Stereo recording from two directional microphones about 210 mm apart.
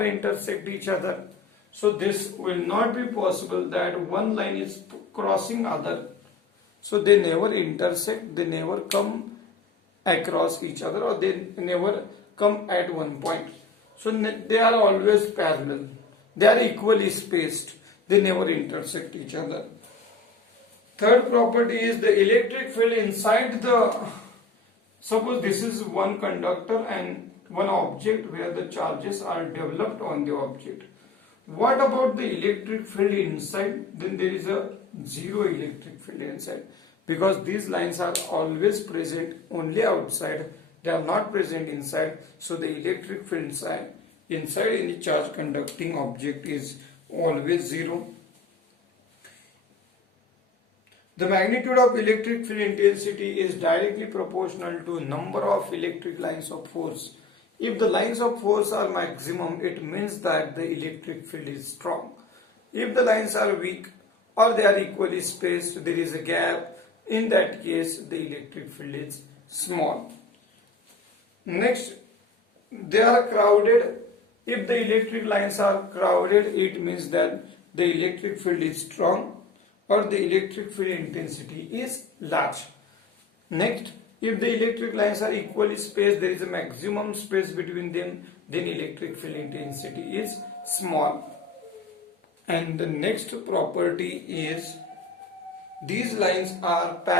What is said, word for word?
intersect each other. So this will not be possible that one line is crossing other. So they never intersect, they never come across each other, or they never come at one point. So they are always parallel. They are equally spaced. They never intersect each other. Third property is the electric field inside the, suppose this is one conductor and one object where the charges are developed on the object. What about the electric field inside? Then there is a zero electric field inside, because these lines are always present only outside. They are not present inside. So the electric field inside, inside any charge conducting object is always zero. The magnitude of electric field intensity is directly proportional to number of electric lines of force. If the lines of force are maximum, it means that the electric field is strong. If the lines are weak or they are equally spaced, there is a gap. In that case, the electric field is small. Next, they are crowded. If the electric lines are crowded, it means that the electric field is strong or the electric field intensity is large. Next, if the electric lines are equally spaced, there is a maximum space between them, then electric field intensity is small. And the next property is these lines are parallel.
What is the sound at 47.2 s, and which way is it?
A man's voice, 45° left (ahead or behind).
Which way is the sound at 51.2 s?
45° left (ahead or behind).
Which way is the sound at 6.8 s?
20° left (ahead or behind).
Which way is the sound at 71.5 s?
50° left (ahead or behind).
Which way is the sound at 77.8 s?
25° left (ahead or behind).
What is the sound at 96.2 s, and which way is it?
Speech, 30° left (ahead or behind).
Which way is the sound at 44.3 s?
35° left (ahead or behind).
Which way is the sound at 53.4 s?
30° left (ahead or behind).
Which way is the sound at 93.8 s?
40° left (ahead or behind).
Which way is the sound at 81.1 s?
15° left (ahead or behind).